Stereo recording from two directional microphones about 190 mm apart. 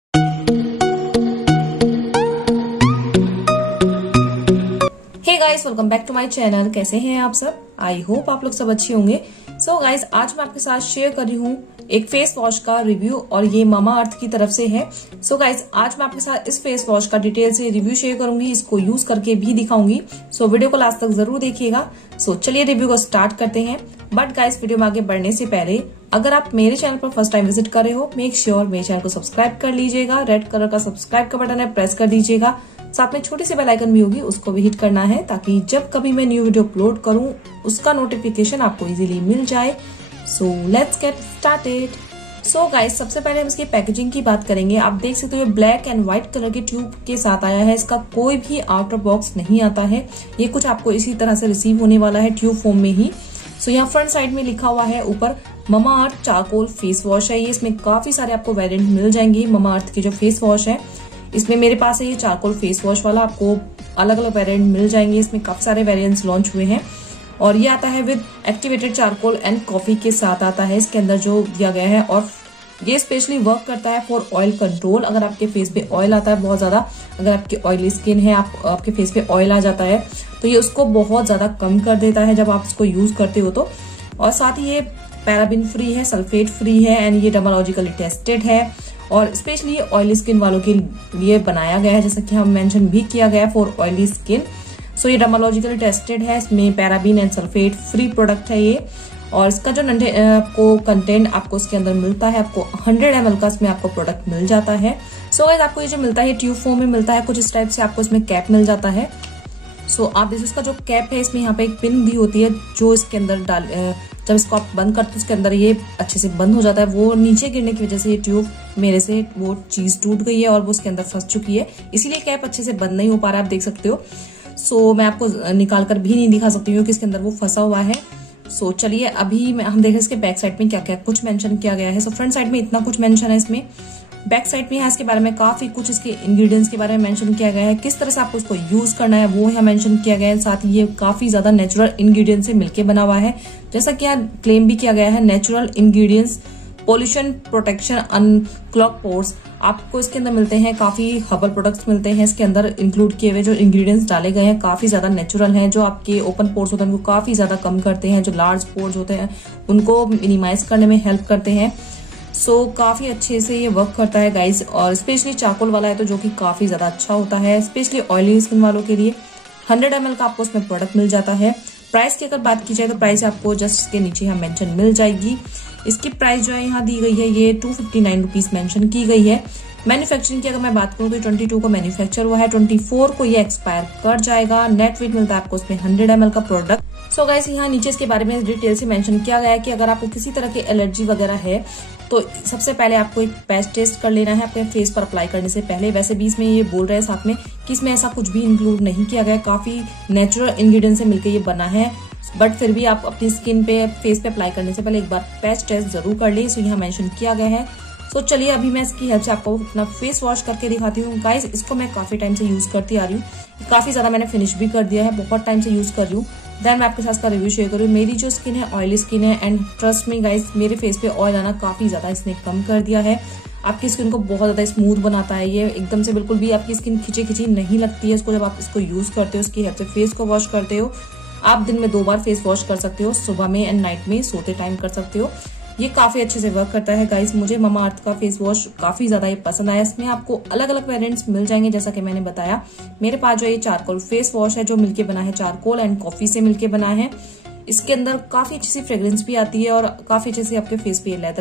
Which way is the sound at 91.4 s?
30° left (ahead or behind).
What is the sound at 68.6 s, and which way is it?
A woman's voice, 30° left (ahead or behind).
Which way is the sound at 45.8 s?
25° left (ahead or behind).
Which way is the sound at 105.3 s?
25° left (ahead or behind).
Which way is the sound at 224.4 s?
30° left (ahead or behind).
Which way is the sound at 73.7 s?
40° left (ahead or behind).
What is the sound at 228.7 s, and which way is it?
A woman's voice, 40° left (ahead or behind).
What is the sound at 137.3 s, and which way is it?
A woman's voice, 30° left (ahead or behind).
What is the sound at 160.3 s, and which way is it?
A woman's voice, 25° left (ahead or behind).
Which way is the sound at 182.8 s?
25° left (ahead or behind).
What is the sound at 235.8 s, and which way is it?
A woman's voice, 30° left (ahead or behind).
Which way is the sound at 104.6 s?
40° left (ahead or behind).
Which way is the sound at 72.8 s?
25° left (ahead or behind).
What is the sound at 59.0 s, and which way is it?
A woman's voice, 30° left (ahead or behind).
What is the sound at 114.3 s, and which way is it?
A woman's voice, 30° left (ahead or behind).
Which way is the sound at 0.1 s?
Centre (ahead or behind).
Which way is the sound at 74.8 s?
25° left (ahead or behind).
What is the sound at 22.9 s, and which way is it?
Speech, 25° left (ahead or behind).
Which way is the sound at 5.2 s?
30° left (ahead or behind).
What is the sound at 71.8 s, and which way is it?
A woman's voice, 40° left (ahead or behind).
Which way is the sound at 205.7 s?
30° left (ahead or behind).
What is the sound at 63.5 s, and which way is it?
A woman's voice, 25° left (ahead or behind).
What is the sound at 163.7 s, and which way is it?
A woman's voice, 40° left (ahead or behind).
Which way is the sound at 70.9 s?
25° left (ahead or behind).